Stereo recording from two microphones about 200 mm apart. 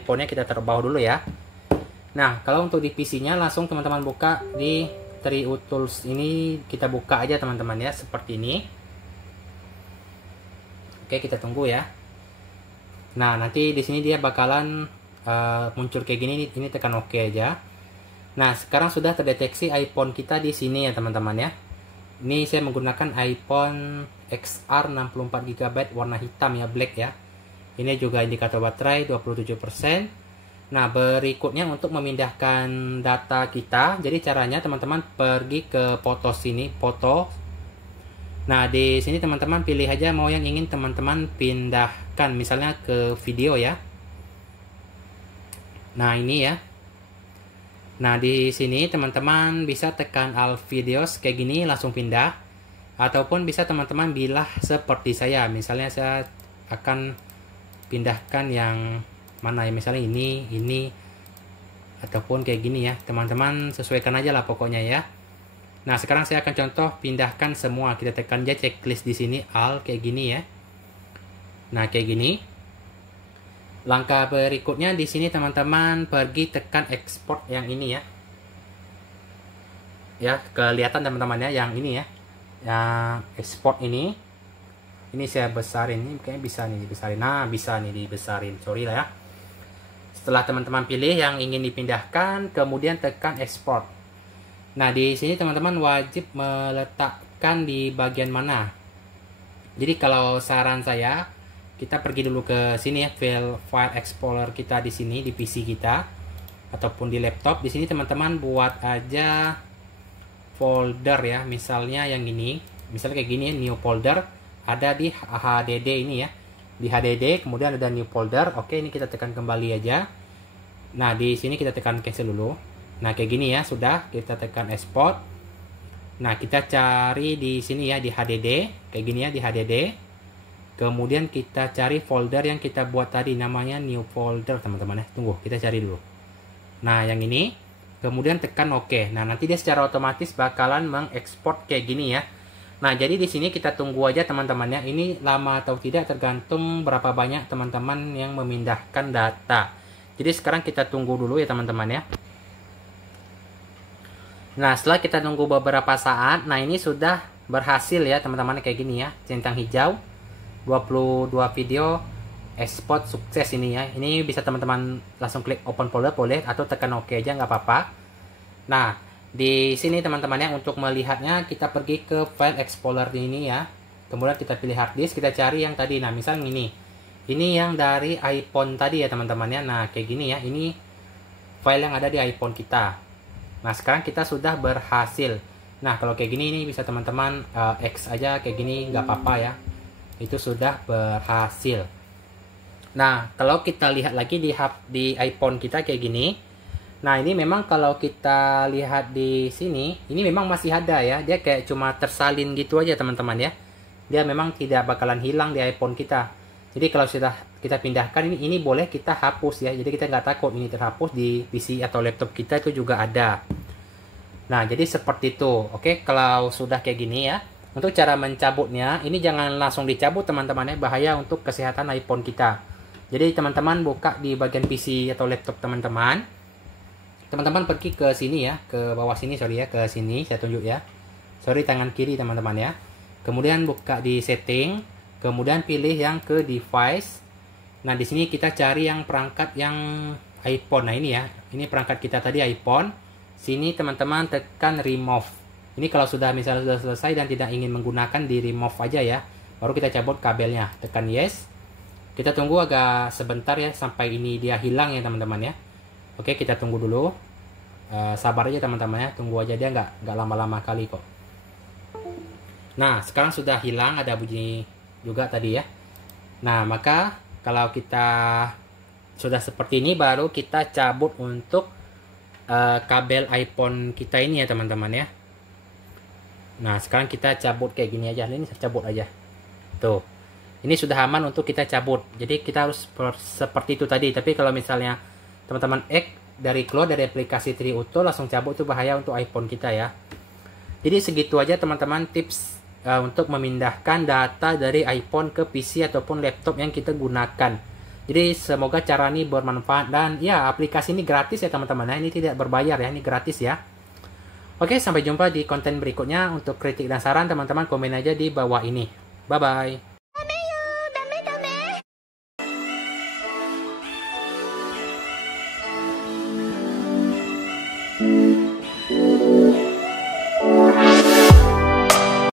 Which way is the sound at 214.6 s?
15° left (ahead or behind).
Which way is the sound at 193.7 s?
35° left (ahead or behind).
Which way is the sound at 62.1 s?
45° left (ahead or behind).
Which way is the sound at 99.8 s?
40° left (ahead or behind).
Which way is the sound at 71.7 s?
50° left (ahead or behind).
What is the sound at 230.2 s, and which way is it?
Speech, 35° left (ahead or behind).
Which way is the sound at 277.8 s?
15° left (ahead or behind).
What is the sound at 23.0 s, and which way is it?
Speech, 30° left (ahead or behind).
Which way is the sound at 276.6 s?
40° left (ahead or behind).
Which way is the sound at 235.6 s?
20° left (ahead or behind).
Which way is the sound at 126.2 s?
35° left (ahead or behind).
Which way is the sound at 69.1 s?
45° left (ahead or behind).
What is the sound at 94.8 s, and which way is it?
Speech, 30° left (ahead or behind).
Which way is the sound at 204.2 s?
15° left (ahead or behind).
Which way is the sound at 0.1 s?
10° right (ahead or behind).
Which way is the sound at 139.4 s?
20° left (ahead or behind).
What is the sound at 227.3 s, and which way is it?
Speech, 30° left (ahead or behind).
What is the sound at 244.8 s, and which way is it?
Speech, 30° left (ahead or behind).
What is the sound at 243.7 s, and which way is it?
Speech, 5° left (ahead or behind).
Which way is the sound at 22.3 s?
30° left (ahead or behind).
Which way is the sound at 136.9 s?
40° left (ahead or behind).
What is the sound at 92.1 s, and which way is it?
Speech, 10° left (ahead or behind).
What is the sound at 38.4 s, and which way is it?
Speech, 40° left (ahead or behind).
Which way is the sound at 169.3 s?
5° left (ahead or behind).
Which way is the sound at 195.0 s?
Centre (ahead or behind).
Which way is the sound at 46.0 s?
40° left (ahead or behind).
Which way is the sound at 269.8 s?
20° left (ahead or behind).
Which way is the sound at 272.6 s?
30° left (ahead or behind).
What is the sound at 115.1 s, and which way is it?
Speech, 25° left (ahead or behind).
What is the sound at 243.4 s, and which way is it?
Speech, 25° left (ahead or behind).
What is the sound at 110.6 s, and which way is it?
Speech, 40° left (ahead or behind).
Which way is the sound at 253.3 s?
30° left (ahead or behind).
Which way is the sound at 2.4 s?
25° left (ahead or behind).